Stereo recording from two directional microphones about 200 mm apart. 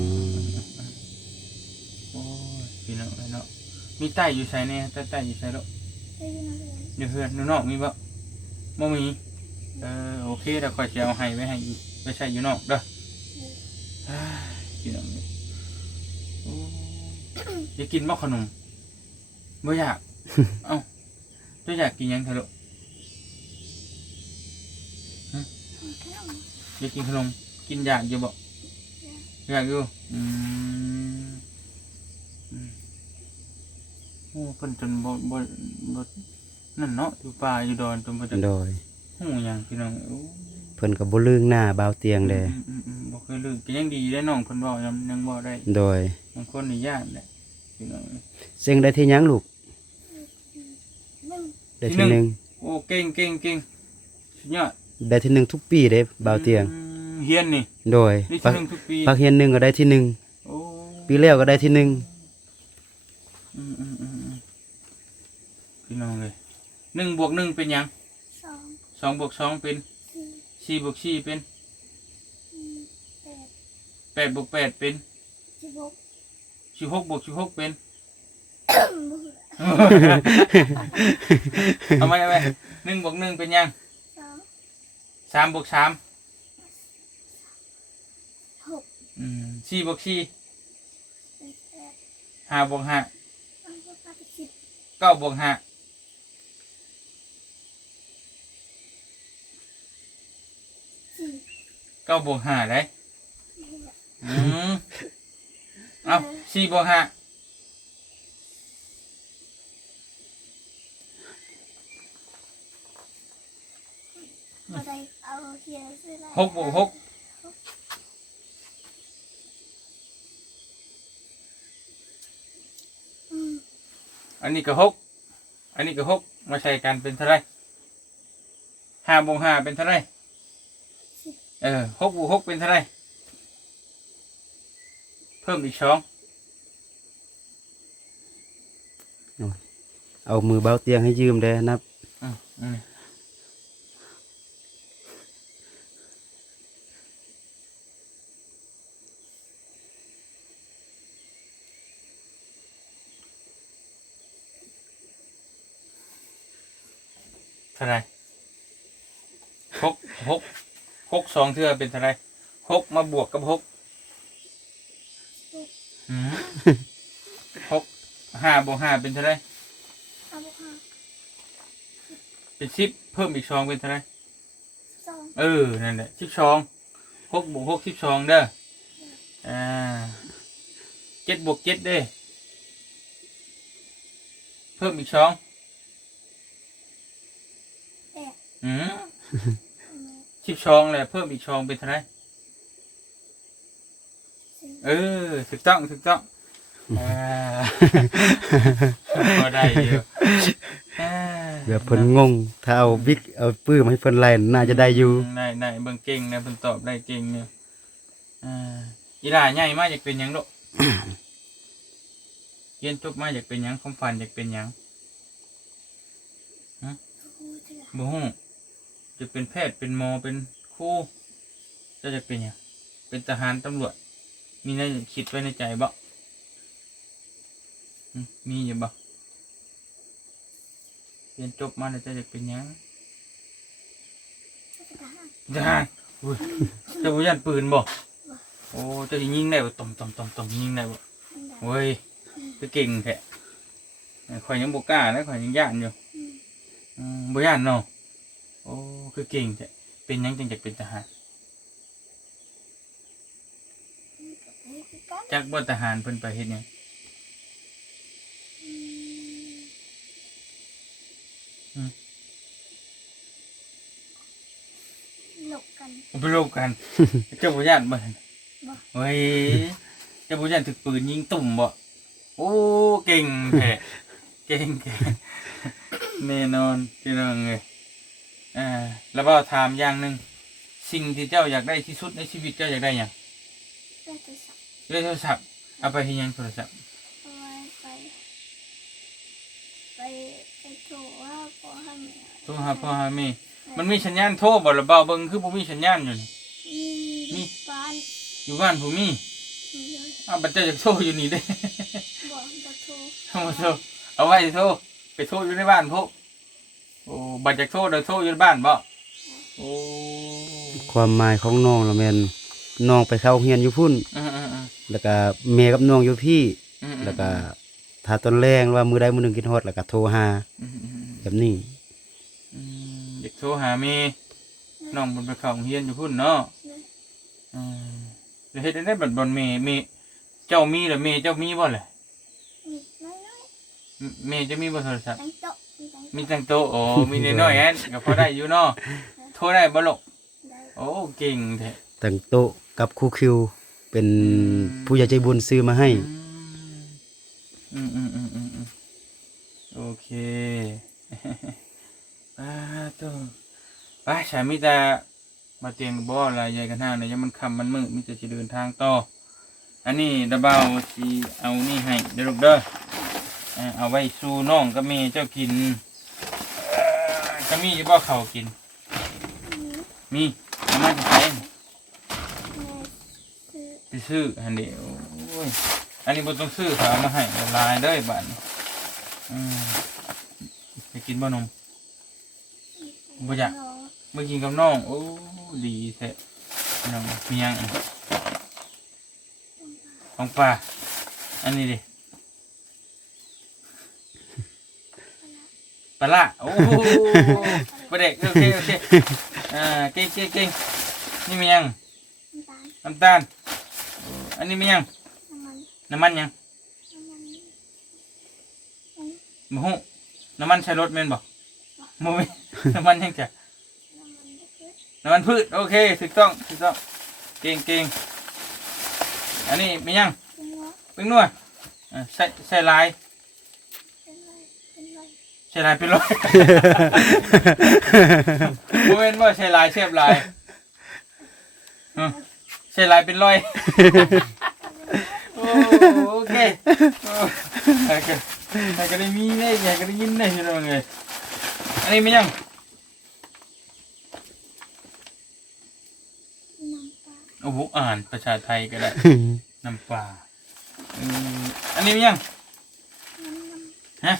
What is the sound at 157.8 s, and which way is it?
Speech, 10° left (ahead or behind).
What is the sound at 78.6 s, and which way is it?
Cough, 20° right (ahead or behind).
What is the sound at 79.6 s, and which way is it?
Speech, centre (ahead or behind).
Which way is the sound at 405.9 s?
5° left (ahead or behind).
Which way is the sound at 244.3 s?
10° left (ahead or behind).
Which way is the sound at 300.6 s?
Centre (ahead or behind).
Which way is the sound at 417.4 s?
Centre (ahead or behind).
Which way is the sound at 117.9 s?
15° left (ahead or behind).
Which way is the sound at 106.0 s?
5° right (ahead or behind).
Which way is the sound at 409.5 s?
Centre (ahead or behind).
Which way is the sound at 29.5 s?
Centre (ahead or behind).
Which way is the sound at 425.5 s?
Centre (ahead or behind).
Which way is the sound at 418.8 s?
5° right (ahead or behind).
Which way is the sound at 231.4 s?
Centre (ahead or behind).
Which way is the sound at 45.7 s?
5° right (ahead or behind).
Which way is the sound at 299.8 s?
5° right (ahead or behind).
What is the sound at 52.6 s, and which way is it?
Speech, 5° left (ahead or behind).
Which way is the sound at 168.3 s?
5° left (ahead or behind).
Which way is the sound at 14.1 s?
5° left (ahead or behind).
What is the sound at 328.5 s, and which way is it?
Speech, 5° left (ahead or behind).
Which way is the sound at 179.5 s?
10° left (ahead or behind).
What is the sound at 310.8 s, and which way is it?
Speech, 5° left (ahead or behind).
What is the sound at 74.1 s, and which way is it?
Speech, centre (ahead or behind).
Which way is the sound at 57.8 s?
5° right (ahead or behind).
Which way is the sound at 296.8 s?
Centre (ahead or behind).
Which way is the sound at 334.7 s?
Centre (ahead or behind).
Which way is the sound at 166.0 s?
5° right (ahead or behind).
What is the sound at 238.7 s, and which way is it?
Speech, 10° right (ahead or behind).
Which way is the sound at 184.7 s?
5° right (ahead or behind).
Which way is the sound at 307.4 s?
5° left (ahead or behind).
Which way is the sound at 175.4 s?
Centre (ahead or behind).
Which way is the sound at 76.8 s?
Centre (ahead or behind).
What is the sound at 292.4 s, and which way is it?
Speech, 5° right (ahead or behind).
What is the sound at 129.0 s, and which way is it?
Speech, 5° left (ahead or behind).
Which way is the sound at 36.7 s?
10° left (ahead or behind).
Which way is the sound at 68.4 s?
20° right (ahead or behind).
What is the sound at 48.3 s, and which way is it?
Speech, 5° right (ahead or behind).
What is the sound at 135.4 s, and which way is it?
Speech, 5° left (ahead or behind).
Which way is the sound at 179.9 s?
Centre (ahead or behind).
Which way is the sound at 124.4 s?
10° left (ahead or behind).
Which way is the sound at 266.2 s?
5° left (ahead or behind).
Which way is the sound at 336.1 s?
5° left (ahead or behind).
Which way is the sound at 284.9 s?
Centre (ahead or behind).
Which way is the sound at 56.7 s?
10° left (ahead or behind).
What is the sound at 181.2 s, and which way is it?
Speech, 5° left (ahead or behind).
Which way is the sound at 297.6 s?
30° right (ahead or behind).